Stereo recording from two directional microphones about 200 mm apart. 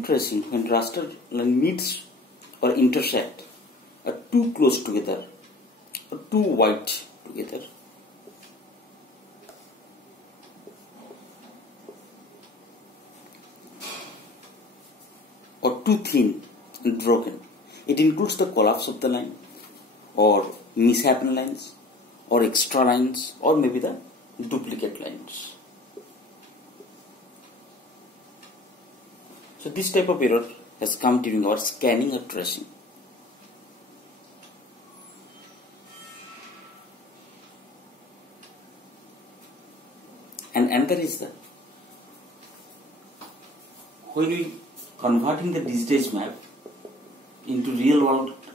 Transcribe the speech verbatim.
Tracing, when raster meets or intersect are too close together or too wide together, or too thin and broken. It includes the collapse of the line or mishappen lines or extra lines or maybe the duplicate lines. So this type of error has come during our scanning or tracing. And another is that when we converting the digitized map into real world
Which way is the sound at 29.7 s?
40° left (ahead or behind).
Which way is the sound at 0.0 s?
50° left (ahead or behind).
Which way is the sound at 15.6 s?
55° left (ahead or behind).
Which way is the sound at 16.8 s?
55° left (ahead or behind).